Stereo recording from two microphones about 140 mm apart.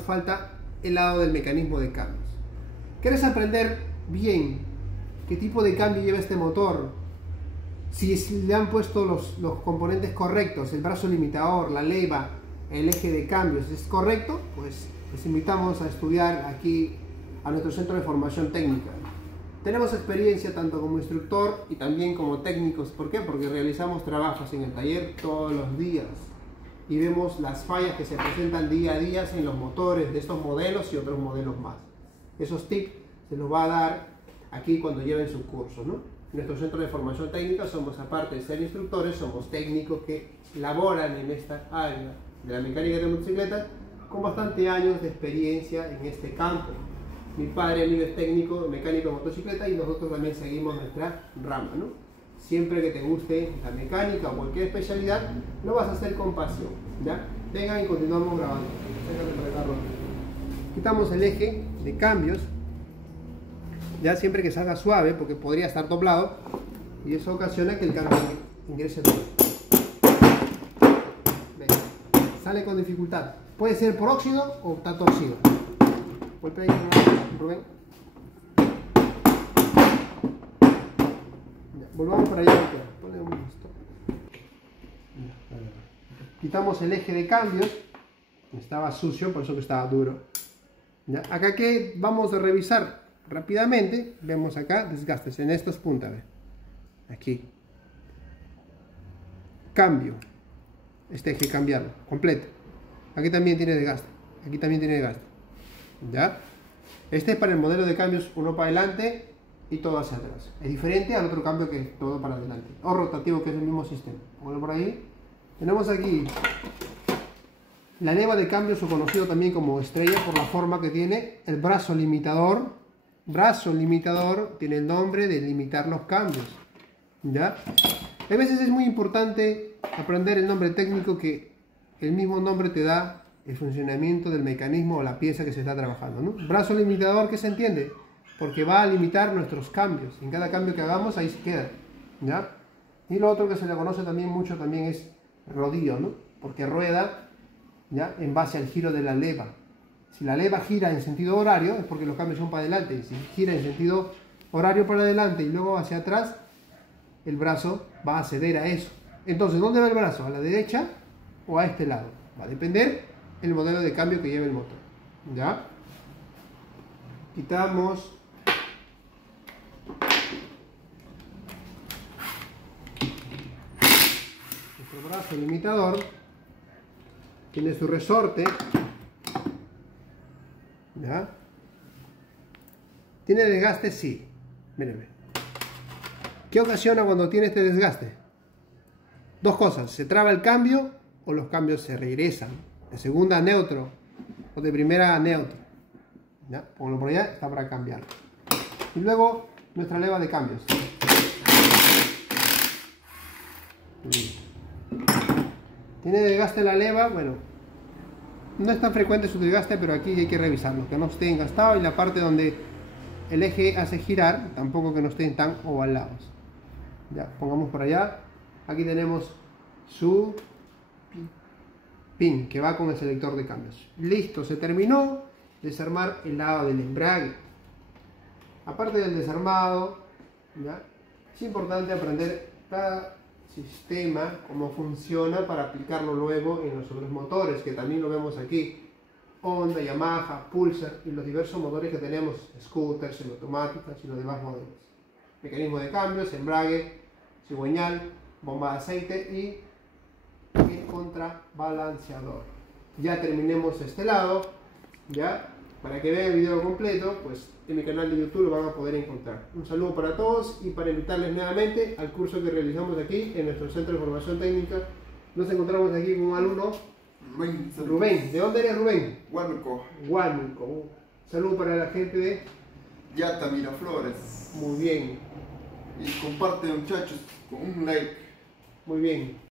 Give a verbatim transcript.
Falta el lado del mecanismo de cambios. ¿Quieres aprender bien qué tipo de cambio lleva este motor? Si le han puesto los, los componentes correctos, el brazo limitador, la leva, el eje de cambios, ¿es correcto? Pues les invitamos a estudiar aquí a nuestro centro de formación técnica. Tenemos experiencia tanto como instructor y también como técnicos. ¿Por qué? Porque realizamos trabajos en el taller todos los días y vemos las fallas que se presentan día a día en los motores de estos modelos y otros modelos más. Esos tips se los va a dar aquí cuando lleven su curso, ¿no? En nuestro centro de formación técnica somos, aparte de ser instructores, somos técnicos que laboran en esta área de la mecánica de motocicletas con bastante años de experiencia en este campo. Mi padre amigo es técnico, mecánico de motocicleta, y nosotros también seguimos nuestra rama, ¿no? Siempre que te guste la mecánica o cualquier especialidad, lo vas a hacer con pasión, ¿ya? Vengan y continuamos grabando. Quitamos el eje de cambios, ya siempre que salga suave, porque podría estar doblado, y eso ocasiona que el cambio ingrese doble. Sale con dificultad. Puede ser por óxido o está torcido. Golpea ahí, Rubén. Ya, volvamos para allá. Ponle un stop. Quitamos el eje de cambios. Estaba sucio, por eso que estaba duro. Ya, acá que vamos a revisar rápidamente. Vemos acá desgastes en estos puntos. ¿Ve? Aquí. Cambio. Este eje cambiarlo, completo. Aquí también tiene desgaste. Aquí también tiene desgaste. ¿Ya? Este es para el modelo de cambios uno para adelante y todo hacia atrás. Es diferente al otro cambio que es todo para adelante. O rotativo, que es el mismo sistema. Póngalo por ahí. Tenemos aquí la leva de cambios, o conocido también como estrella por la forma que tiene el brazo limitador. Brazo limitador tiene el nombre de limitar los cambios. ¿Ya? A veces es muy importante aprender el nombre técnico, que el mismo nombre te da el funcionamiento del mecanismo o la pieza que se está trabajando, ¿no? Brazo limitador, ¿qué se entiende? Porque va a limitar nuestros cambios. En cada cambio que hagamos, ahí se queda, ¿ya? Y lo otro que se le conoce también mucho también es rodillo, ¿no? Porque rueda, ¿ya?, en base al giro de la leva. Si la leva gira en sentido horario, es porque los cambios son para adelante. Y si gira en sentido horario para adelante y luego hacia atrás, el brazo va a ceder a eso. Entonces, ¿dónde va el brazo? ¿A la derecha o a este lado? Va a depender el modelo de cambio que lleve el motor. ¿Ya? Quitamos nuestro brazo limitador. Tiene su resorte. ¿Ya? ¿Tiene desgaste? Sí. Mírenme. ¿Qué ocasiona cuando tiene este desgaste? Dos cosas: se traba el cambio o los cambios se regresan. De segunda a neutro o de primera a neutro. ¿Ya? Ponlo por allá, está para cambiar. Y luego nuestra leva de cambios. ¿Tiene desgaste la leva? Bueno, no es tan frecuente su desgaste, pero aquí hay que revisarlo, que no esté engastado, y la parte donde el eje hace girar, tampoco que no estén tan ovalados. Ya, pongamos por allá. Aquí tenemos su pin que va con el selector de cambios. Listo, se terminó. Desarmar el lado del embrague. Aparte del desarmado, ¿ya?, es importante aprender cada sistema, cómo funciona, para aplicarlo luego en los otros motores, que también lo vemos aquí: Honda, Yamaha, Pulsar y los diversos motores que tenemos, scooters, semiautomáticas y los demás modelos. Mecanismo de cambios, embrague, cigüeñal, bomba de aceite y el contrabalanceador. Ya terminemos este lado, ya, para que vean el video completo, pues en mi canal de YouTube lo van a poder encontrar. Un saludo para todos y para invitarles nuevamente al curso que realizamos aquí en nuestro centro de formación técnica. Nos encontramos aquí con un alumno, Rubén. Rubén. ¿De dónde eres, Rubén? Huánuco. Huánuco. Un saludo para la gente de Yata, Miraflores. Muy bien. Y comparte, muchachos, con un like. Muy bien.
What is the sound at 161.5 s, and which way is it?
A man's voice, 80° left.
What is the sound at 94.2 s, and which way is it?
Speech, 75° left (ahead or behind).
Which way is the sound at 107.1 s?
80° left.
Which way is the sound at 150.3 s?
45° left (ahead or behind).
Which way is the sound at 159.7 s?
70° left (ahead or behind).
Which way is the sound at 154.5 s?
65° left (ahead or behind).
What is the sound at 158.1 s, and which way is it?
Speech, 90° left.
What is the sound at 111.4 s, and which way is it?
Speech, 30° left (ahead or behind).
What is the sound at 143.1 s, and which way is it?
A man's voice, 30° left (ahead or behind).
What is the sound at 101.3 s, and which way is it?
Speech, 90° left.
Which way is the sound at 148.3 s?
50° left (ahead or behind).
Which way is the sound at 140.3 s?
55° left (ahead or behind).